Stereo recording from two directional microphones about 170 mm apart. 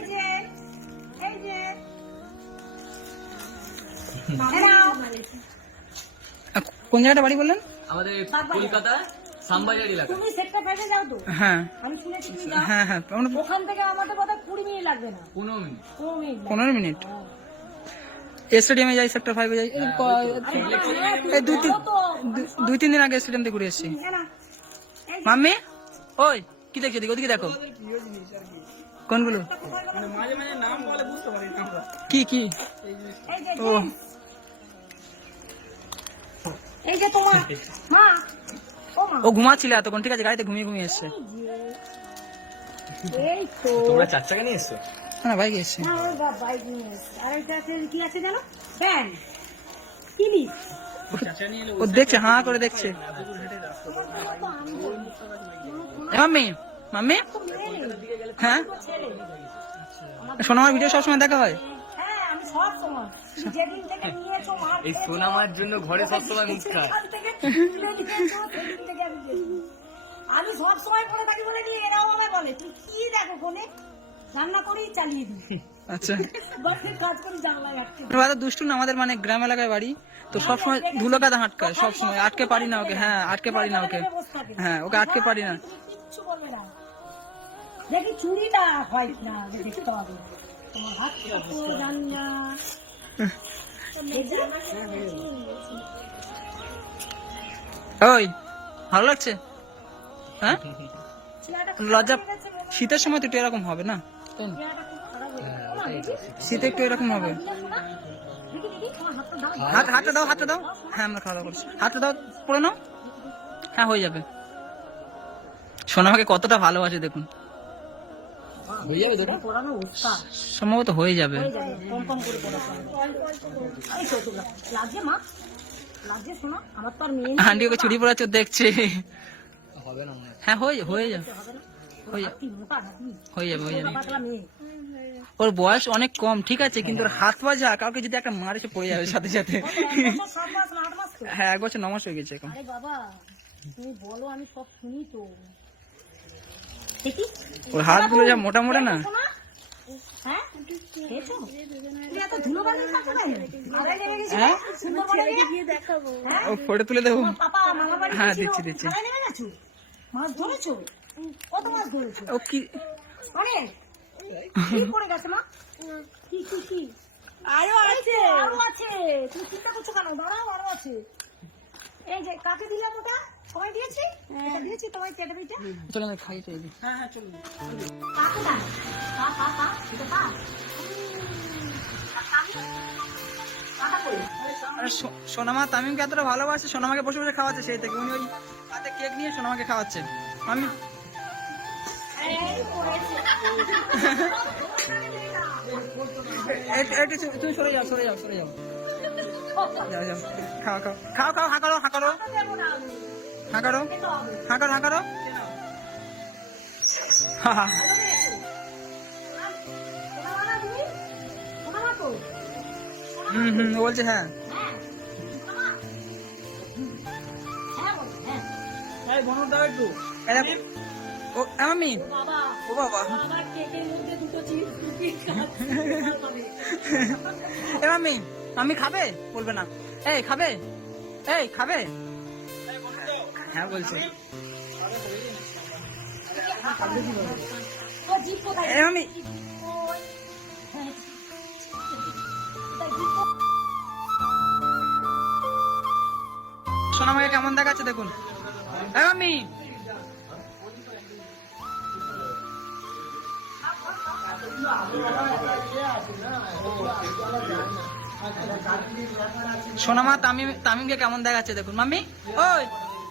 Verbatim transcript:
কোন জায়গাটা বাড়ি বললেন? আমাদের কলকাতা শ্যামবাজার এলাকা। তুমি সেটটা পেতে যাও তো? হ্যাঁ আমি শুনেছি তুমি যাও। হ্যাঁ হ্যাঁ ওখান থেকে আমাদের কথা কুড়ি মিনিট লাগবে না, পনেরো মিনিট। পনেরো মিনিট স্টেডিয়ামে যাই, সেক্টর ফাইভে যাই। দুই তিন দিন আগে স্টেডিয়াম থেকে ঘুরে এসেছি। মাম্মি ওই কি দেখছো? ওদিকে দেখো। কোনগুলো? কি কি? ও এই যে তোমার মা। ও ঘুমাচ্ছিল এতক্ষণ, ঠিক আছে, গাড়িতে ঘুমিয়ে ঘুমিয়ে এসছে। এই তো তোমরা চার চাকা নিয়ে এসছো? না বাইক এসছে। না বাবা বাইক নিয়ে এসছে। আর এটা কি আছে জানো? ব্যান কিলি। ও দেখছে, হাঁ করে দেখছে। মাম্মি মাম্মি হ্যাঁ সোনামার ভিডিও সবসময় দেখা হয়? হ্যাঁ আমি সব সময়। যেদিন থেকে নিয়েছো মা এই সোনামার জন্য ঘরে সব সময় মুখা। আমি সব সময় করে থাকি বলে কি এরাও আমায় বলে তুই কি দেখো কোনে রান্না করেই চালিয়ে দিই। আচ্ছা বাসের কাজ করে জানলা আটকে। বাবা দুষ্টু না, আমাদের মানে গ্রাম এলাকায় বাড়ি তো সব সময় ধুলো কাদা আটকায় সব সময়। আটকে পারি না ওকে। হ্যাঁ আটকে পারি না ওকে। হ্যাঁ ওকে আটকে পারি না। কিচ্ছু বলবে না। দেখি চুড়িটা হয় না দেখতে হবে। তোমার হাত তো জানি না। ওই ভালো লাগছে? হ্যাঁ লজ্জা শীতের সময় তো একটু এরকম হবে না? শীতে একটু এরকম হবে। হাত হাতটা দাও, হাতটা দাও। হ্যাঁ আমরা খাওয়া দাওয়া করছি। হাতটা দাও, পড়ে নাও। হ্যাঁ হয়ে যাবে। সোনামাকে কতটা ভালোবাসে দেখুন। সম্ভবত হয়ে যাবে। আন্টি ওকে চুরি পড়াচ্ছে দেখছে। হ্যাঁ হয়ে হয়ে যাবে হয়ে যাবে হয়ে যাবে। ওর বয়স অনেক কম ঠিক আছে, কিন্তু ওর হাত পা যা কাউকে যদি একটা মার এসে পড়ে যাবে সাথে সাথে। হ্যাঁ এক বছর ন মাস হয়ে গেছে এখন। বলো আমি সব শুনি তো। ওর হাত গুলো যা মোটা মোটা না। ও ফটো তুলে দেবো। হ্যাঁ দিচ্ছি দিচ্ছি। মাছ ধরেছো? কত মাছ ধরেছো? ও কি অনেক কি পড়ে গেছে মা? কি কি কি আরো আছে আরো আছে। তুমি চিন্তা করছো কেন? দাঁড়াও আরো আছে। এই যে কাকে দিলাম ওটা? তোমায় দিয়েছি? এটা দিয়েছি তোমায় কেটে দিতে? চলো আমি খাই চাই। হ্যাঁ হ্যাঁ চলো। কাকে দাও? কা কা কা এটা কা? সোনামা তামিমকে এতটা ভালোবাসে, সোনামাকে বসে বসে খাওয়াচ্ছে সেই থেকে। উনি ওই হাতে কেক নিয়ে সোনামাকে খাওয়াচ্ছেন। আমি তুমি সরে যাও সরে যাও সরে যাও। যাও যাও খাও খাও খাও খাও। হাঁকারো হাঁকারো হাঁকারো হাঁকারো হাঁকারো। হম হম বলছে হ্যাঁ। আমি ও বাবা আমি আমি খাবে বলবে না? এই খাবে এই খাবে? হ্যাঁ বলছে। আমি সোনামাকে কেমন দেখাচ্ছে দেখুন। আমি সোনামা তামিম তামিমকে কেমন দেখাচ্ছে দেখুন। মাম্মি ওই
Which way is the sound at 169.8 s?
20° left (ahead or behind).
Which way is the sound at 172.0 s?
40° left (ahead or behind).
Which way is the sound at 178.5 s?
35° left (ahead or behind).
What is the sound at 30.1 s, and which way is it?
Speech, 90° left.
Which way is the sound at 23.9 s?
15° left (ahead or behind).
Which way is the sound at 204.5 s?
15° left (ahead or behind).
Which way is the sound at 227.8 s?
15° left (ahead or behind).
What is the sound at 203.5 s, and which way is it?
Speech, centre (ahead or behind).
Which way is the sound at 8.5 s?
35° right (ahead or behind).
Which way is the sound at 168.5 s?
10° left (ahead or behind).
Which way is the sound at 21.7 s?
35° left (ahead or behind).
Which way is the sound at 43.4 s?
15° left (ahead or behind).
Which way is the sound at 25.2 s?
10° left (ahead or behind).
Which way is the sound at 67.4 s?
25° left (ahead or behind).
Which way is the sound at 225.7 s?
10° left (ahead or behind).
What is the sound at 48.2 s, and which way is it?
A man's voice, 20° left (ahead or behind).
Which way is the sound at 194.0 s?
Centre (ahead or behind).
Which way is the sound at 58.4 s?
20° left (ahead or behind).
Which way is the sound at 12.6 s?
10° left (ahead or behind).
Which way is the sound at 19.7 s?
30° left (ahead or behind).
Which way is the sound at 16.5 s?
10° left (ahead or behind).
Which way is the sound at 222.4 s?
Centre (ahead or behind).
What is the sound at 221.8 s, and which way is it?
A woman's voice, 25° left (ahead or behind).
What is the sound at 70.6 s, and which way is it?
A man's voice, 45° left (ahead or behind).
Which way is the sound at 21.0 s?
15° left (ahead or behind).